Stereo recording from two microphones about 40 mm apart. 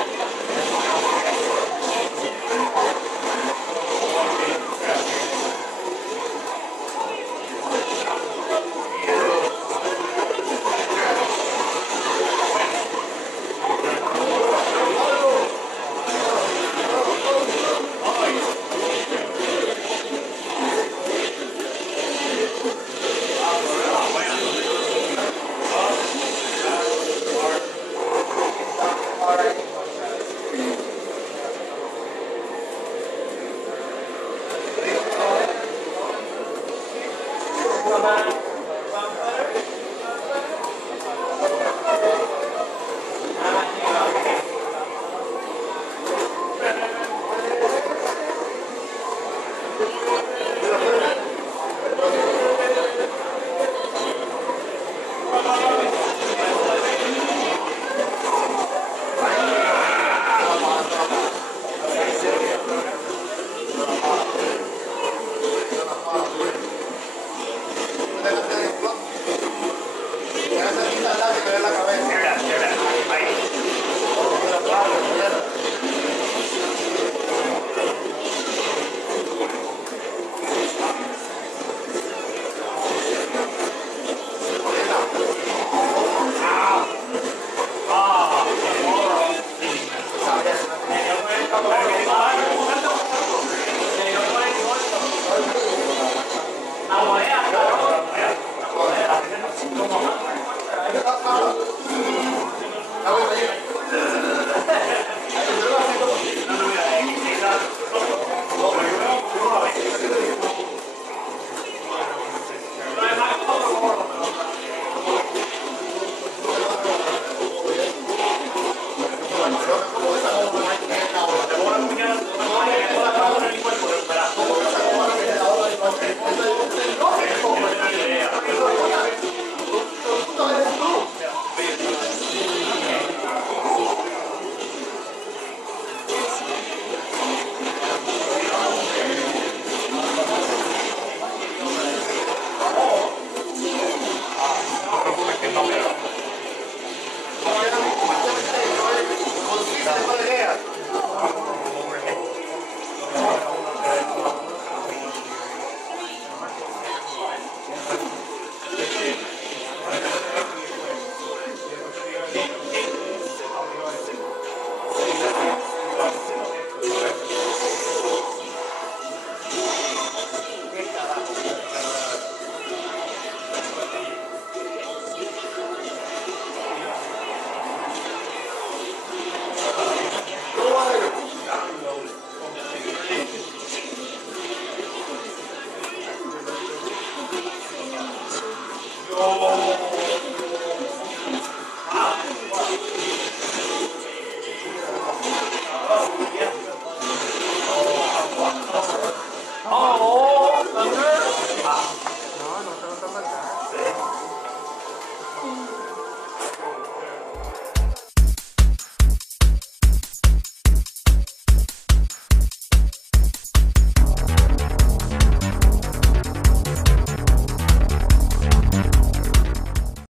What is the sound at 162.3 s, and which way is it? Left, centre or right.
Music, centre.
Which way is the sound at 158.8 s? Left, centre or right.
Centre.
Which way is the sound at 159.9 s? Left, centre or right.
Centre.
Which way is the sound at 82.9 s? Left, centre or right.
Centre.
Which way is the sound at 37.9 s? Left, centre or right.
Centre.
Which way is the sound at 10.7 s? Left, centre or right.
Centre.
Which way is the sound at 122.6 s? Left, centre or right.
Centre.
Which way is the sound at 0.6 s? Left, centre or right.
Centre.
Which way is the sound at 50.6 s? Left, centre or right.
Centre.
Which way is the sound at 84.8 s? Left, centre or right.
Centre.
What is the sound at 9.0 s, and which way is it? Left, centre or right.
Music, centre.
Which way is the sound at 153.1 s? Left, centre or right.
Centre.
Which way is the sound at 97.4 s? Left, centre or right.
Centre.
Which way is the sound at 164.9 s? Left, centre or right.
Centre.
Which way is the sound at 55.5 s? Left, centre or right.
Centre.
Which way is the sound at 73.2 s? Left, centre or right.
Centre.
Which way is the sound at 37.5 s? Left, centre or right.
Centre.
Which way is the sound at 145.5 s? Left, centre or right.
Centre.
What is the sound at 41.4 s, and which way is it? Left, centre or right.
Music, centre.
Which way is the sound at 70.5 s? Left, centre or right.
Right.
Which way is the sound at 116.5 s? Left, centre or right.
Centre.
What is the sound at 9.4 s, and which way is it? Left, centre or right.
Music, centre.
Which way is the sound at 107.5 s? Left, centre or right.
Centre.